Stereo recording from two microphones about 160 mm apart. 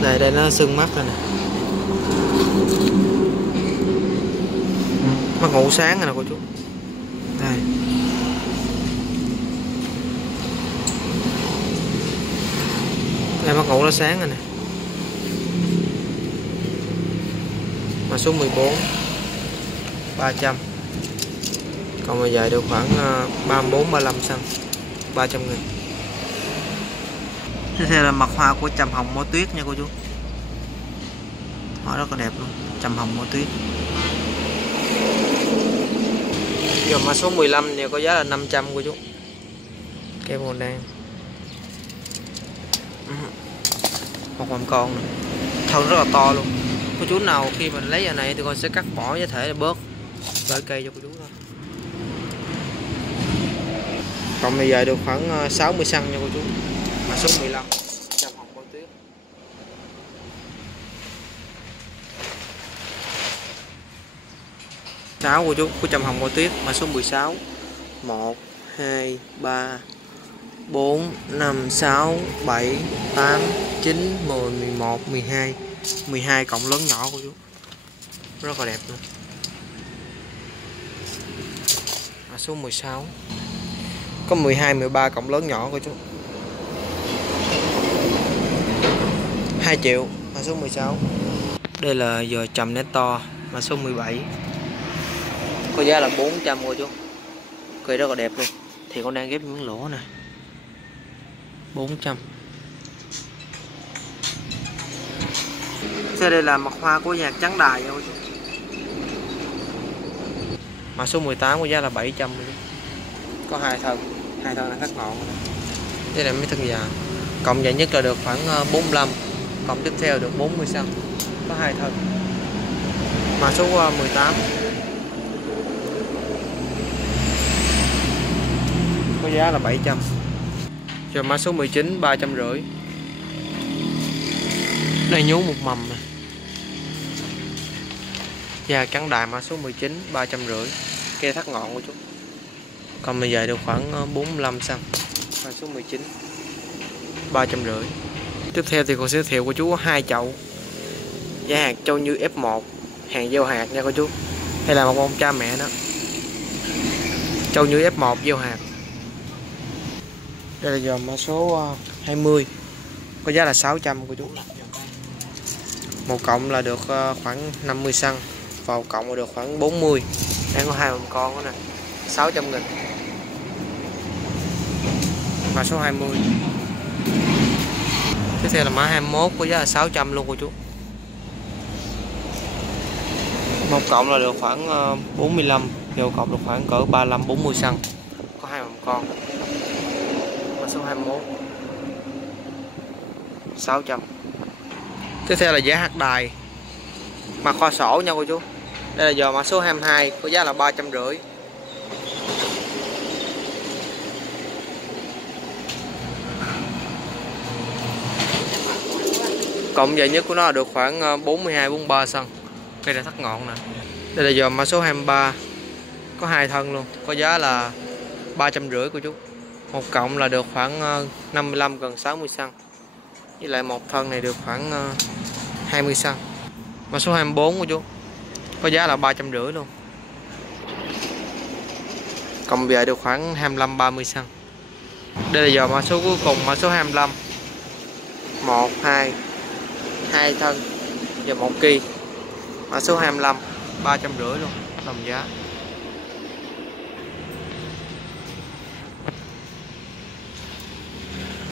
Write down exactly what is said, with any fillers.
Đây đây nó sưng mắt rồi nè. Mắt ngủ sáng rồi nè cô chú. Đây. Đây mắt ngủ nó sáng rồi nè. Mà số mười bốn ba trăm. Còn bây giờ được khoảng ba mươi bốn ba mươi lăm xăng, ba trăm nghìn. Tiếp theo là mặt hoa của Trầm Hồng Mộ Tuyết nha cô chú. Hoa rất là đẹp luôn, Trầm Hồng Mộ Tuyết. Giờ mã số mười lăm thì có giá là năm trăm cô chú. Cây màu đen. Một mầm con này. Thân rất là to luôn. Cô chú nào khi mình lấy giờ này thì con sẽ cắt bỏ giá thể để bớt gửi cây cho cô chú thôi. Còn bây giờ được khoảng sáu mươi xăng nha cô chú. Mã số mười lăm Trầm Hồng Mộ Tuyết. sáu cô chú của Trầm Hồng Mộ Tuyết. Mã số mười sáu. một hai ba bốn năm sáu bảy tám chín mười mười một mười hai. mười hai cộng lớn nhỏ cô chú. Rất là đẹp luôn. Mã số mười sáu. Có mười hai mười ba cộng lớn nhỏ cô chú. hai triệu. Mã số mười sáu. Đây là giờ trầm nét to. Mã số mười bảy. Có giá là bốn trăm cô chú. Cây rất là đẹp luôn. Thì con đang ghép những lỗ nè. bốn trăm. Đây là mặt hoa của nhạc Trắng Đài nha cô chú. Mã số mười tám có giá là bảy trăm. Có hai thân, hai thân là thắt ngọn. Đây là mấy thân già. Cộng dài nhất là được khoảng bốn mươi lăm. Cộng tiếp theo được bốn mươi xăng. Có hai thân. Mã số mười tám. Có giá là bảy trăm. Rồi mã số mười chín ba trăm rưỡi. Đây nhú một mầm nè. Da Trắng Đài mã số mười chín ba trăm rưỡi. Cây thắt ngọn của chú. Còn bây giờ được khoảng bốn mươi lăm xăng. Mã số mười chín ba trăm rưỡi. Tiếp theo thì con sẽ giới thiệu của chú hai chậu giá hạt Châu Như ép một, hàng gieo hạt nha cô chú. Đây là một ông cha mẹ đó. Châu Như ép một gieo hạt. Đây là dòng mã số hai mươi. Có giá là sáu trăm cô chú. Một cộng là được khoảng năm mươi xăng, vào cộng là được khoảng bốn mươi. Đang có hai con đó nè. sáu trăm nghìn. Mã số hai mươi. Tiếp theo là mã hai mươi mốt có giá là sáu trăm luôn cô chú. Một cộng là được khoảng bốn mươi lăm, nhiều cộng được khoảng cỡ ba mươi lăm bốn mươi xăng. Có hai con. Mã số hai mươi mốt sáu trăm. Tiếp theo là giá hạt đài mặt hoa sổ nha cô chú. Đây là giò mã số hai mươi hai có giá là ba trăm rưỡi. Cộng dài nhất của nó là được khoảng bốn mươi hai bốn mươi ba xăng. Cây là thắt ngọn nè. Đây là giò mã số hai mươi ba. Có hai thân luôn. Có giá là ba trăm rưỡi cô chú. Một cộng là được khoảng năm mươi lăm gần sáu mươi xăng. Với lại một thân này được khoảng hai mươi xăng. Mã số hai mươi bốn của chú. Có giá là ba trăm rưỡi luôn. Cộng về được khoảng hai mươi lăm ba mươi xăng. Đây là giờ mã số cuối cùng, mã số hai mươi lăm. một hai hai thân và một kỳ. Mã số hai mươi lăm ba trăm rưỡi luôn, đồng giá.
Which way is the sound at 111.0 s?
10° left (ahead or behind).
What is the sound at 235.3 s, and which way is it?
Speech, 5° right (ahead or behind).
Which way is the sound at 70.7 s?
10° right (ahead or behind).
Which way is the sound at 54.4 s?
Centre (ahead or behind).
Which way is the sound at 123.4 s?
20° left (ahead or behind).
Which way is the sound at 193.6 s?
5° left (ahead or behind).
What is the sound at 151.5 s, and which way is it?
Speech, centre (ahead or behind).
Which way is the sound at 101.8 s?
30° right (ahead or behind).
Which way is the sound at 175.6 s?
15° right (ahead or behind).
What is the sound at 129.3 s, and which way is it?
Speech, 10° left (ahead or behind).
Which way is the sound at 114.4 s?
15° left (ahead or behind).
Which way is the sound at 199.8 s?
25° right (ahead or behind).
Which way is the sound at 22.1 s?
25° right (ahead or behind).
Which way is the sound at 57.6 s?
30° right (ahead or behind).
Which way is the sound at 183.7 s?
40° right (ahead or behind).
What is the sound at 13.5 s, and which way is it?
Speech, 5° right (ahead or behind).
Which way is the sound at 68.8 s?
25° left (ahead or behind).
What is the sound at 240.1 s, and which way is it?
Speech, 30° right (ahead or behind).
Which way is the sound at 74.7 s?
15° right (ahead or behind).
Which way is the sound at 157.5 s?
5° left (ahead or behind).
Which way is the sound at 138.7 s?
5° left (ahead or behind).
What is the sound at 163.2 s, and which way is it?
Speech, 15° right (ahead or behind).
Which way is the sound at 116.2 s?
Centre (ahead or behind).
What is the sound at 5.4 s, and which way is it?
Speech, 10° right (ahead or behind).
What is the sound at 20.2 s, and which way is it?
Speech, 5° right (ahead or behind).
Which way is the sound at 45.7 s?
15° left (ahead or behind).